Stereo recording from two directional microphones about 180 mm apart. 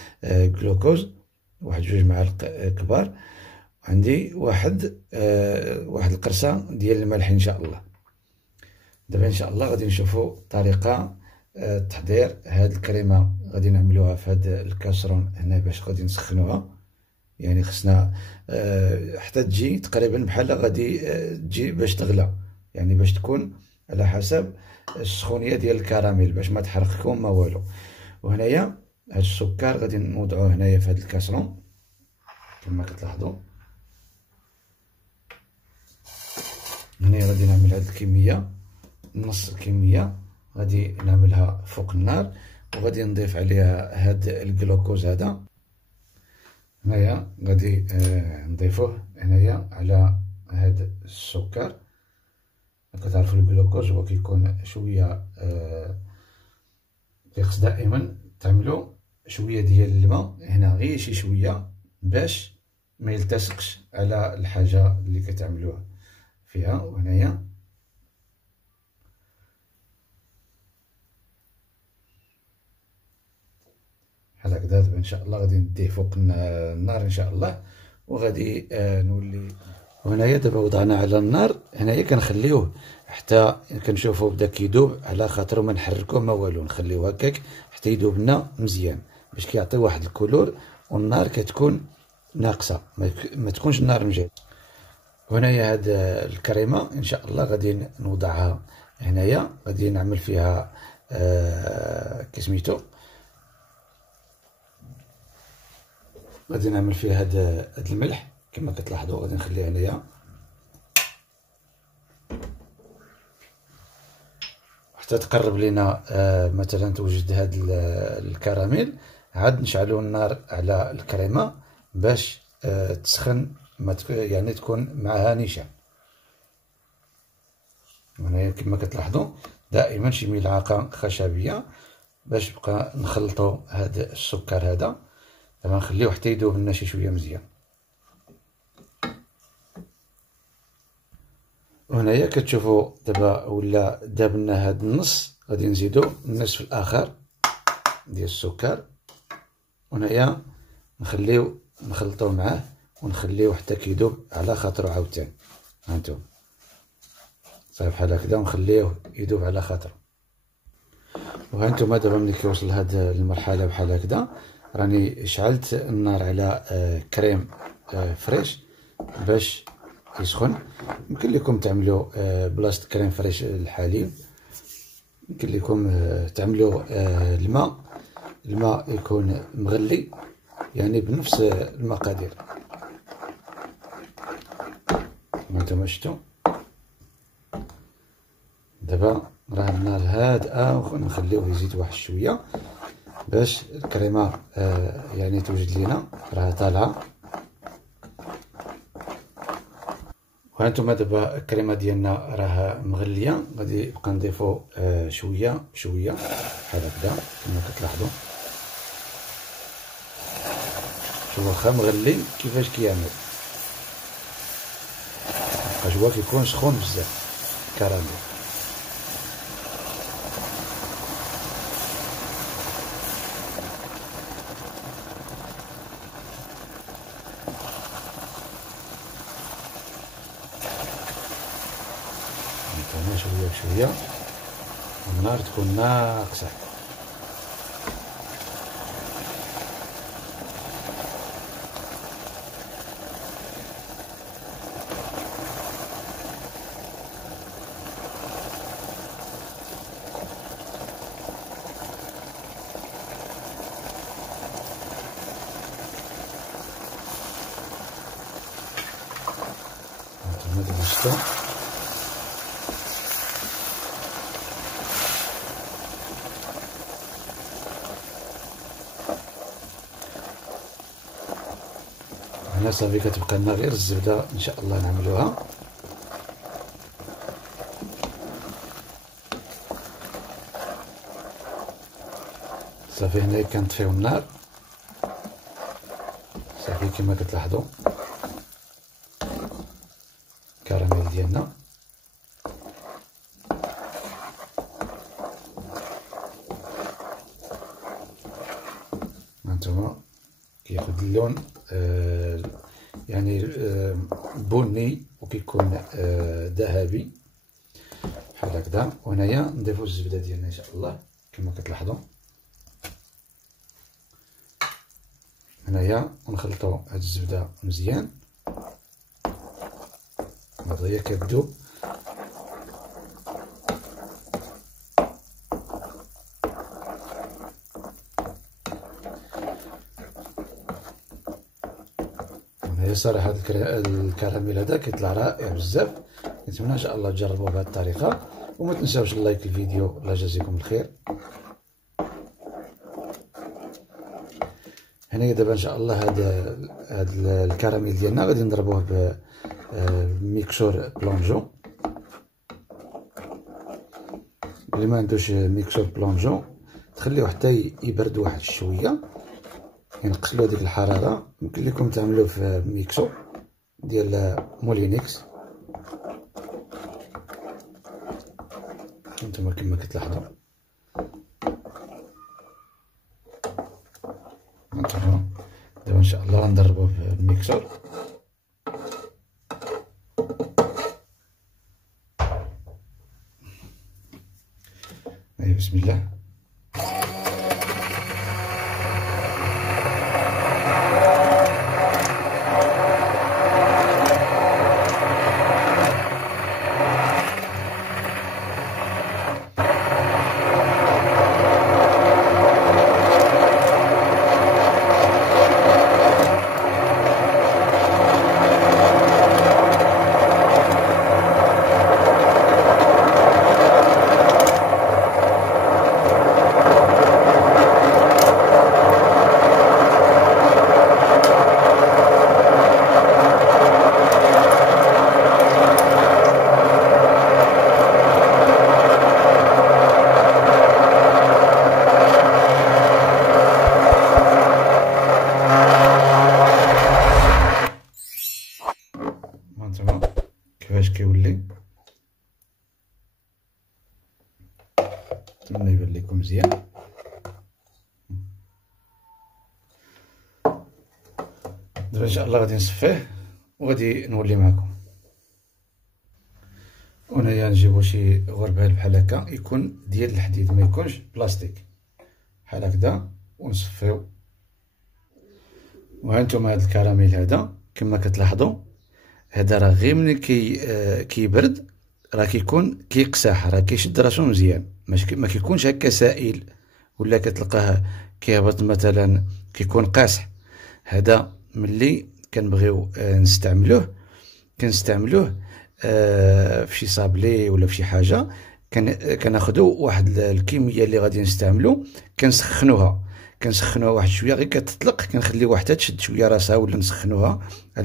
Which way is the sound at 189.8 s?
30° right (ahead or behind).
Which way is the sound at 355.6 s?
15° right (ahead or behind).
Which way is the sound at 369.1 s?
25° right (ahead or behind).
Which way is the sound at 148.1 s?
30° right (ahead or behind).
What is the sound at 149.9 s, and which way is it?
Speech, 25° right (ahead or behind).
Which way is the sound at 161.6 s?
25° right (ahead or behind).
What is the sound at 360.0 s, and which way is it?
Speech, 20° right (ahead or behind).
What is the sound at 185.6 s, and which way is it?
Speech, 25° right (ahead or behind).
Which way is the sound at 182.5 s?
5° left (ahead or behind).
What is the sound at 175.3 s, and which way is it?
Speech, 25° right (ahead or behind).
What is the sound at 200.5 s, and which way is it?
Speech, 35° right (ahead or behind).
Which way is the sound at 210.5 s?
10° left (ahead or behind).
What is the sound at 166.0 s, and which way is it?
Speech, 30° right (ahead or behind).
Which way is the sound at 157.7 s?
25° right (ahead or behind).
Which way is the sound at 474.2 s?
45° right (ahead or behind).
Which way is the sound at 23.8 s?
45° right (ahead or behind).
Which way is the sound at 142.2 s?
25° right (ahead or behind).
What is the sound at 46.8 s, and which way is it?
Speech, 45° right (ahead or behind).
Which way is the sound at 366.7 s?
Centre (ahead or behind).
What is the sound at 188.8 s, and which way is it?
Speech, 30° right (ahead or behind).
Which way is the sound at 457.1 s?
40° right (ahead or behind).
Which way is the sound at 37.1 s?
50° right (ahead or behind).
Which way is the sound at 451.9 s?
40° right (ahead or behind).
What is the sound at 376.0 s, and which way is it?
Speech, 45° right (ahead or behind).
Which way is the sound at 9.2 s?
45° right (ahead or behind).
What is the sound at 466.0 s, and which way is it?
Speech, 45° right (ahead or behind).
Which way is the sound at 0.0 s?
45° right (ahead or behind).